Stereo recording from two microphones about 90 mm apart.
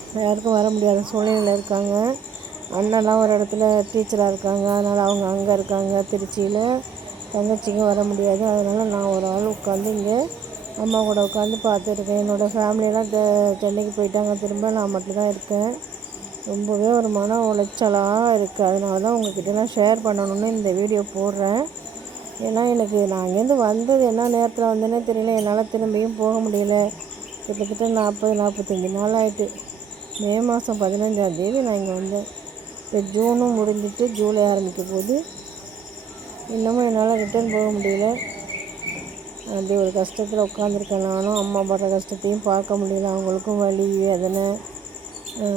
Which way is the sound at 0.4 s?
55° right (ahead or behind).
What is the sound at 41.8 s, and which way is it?
Speech, 60° right (ahead or behind).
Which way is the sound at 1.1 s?
45° right (ahead or behind).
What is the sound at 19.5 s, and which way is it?
Speech, 60° right (ahead or behind).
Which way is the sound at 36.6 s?
45° right (ahead or behind).